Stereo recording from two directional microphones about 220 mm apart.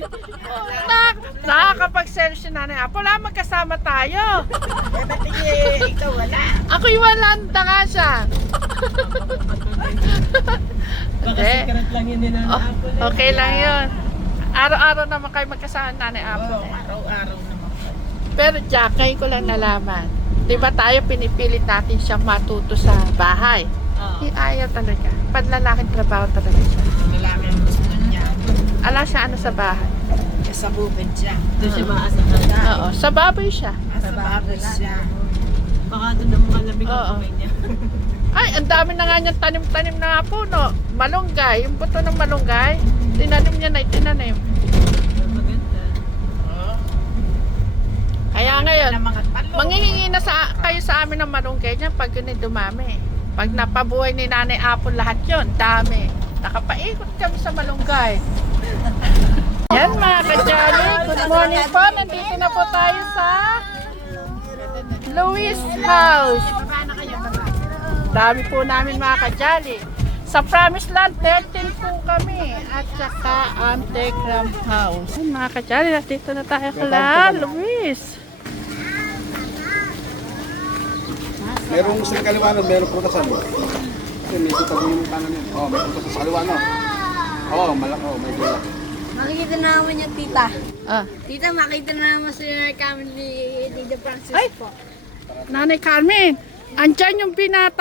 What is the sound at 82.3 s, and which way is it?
A woman's voice, 50° left (ahead or behind).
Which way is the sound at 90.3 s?
15° right (ahead or behind).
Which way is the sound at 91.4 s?
45° left (ahead or behind).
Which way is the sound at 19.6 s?
25° right (ahead or behind).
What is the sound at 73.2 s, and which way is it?
Speech, 25° right (ahead or behind).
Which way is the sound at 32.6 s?
25° right (ahead or behind).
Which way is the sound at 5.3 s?
15° right (ahead or behind).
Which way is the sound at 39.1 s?
20° right (ahead or behind).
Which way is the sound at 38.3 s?
20° right (ahead or behind).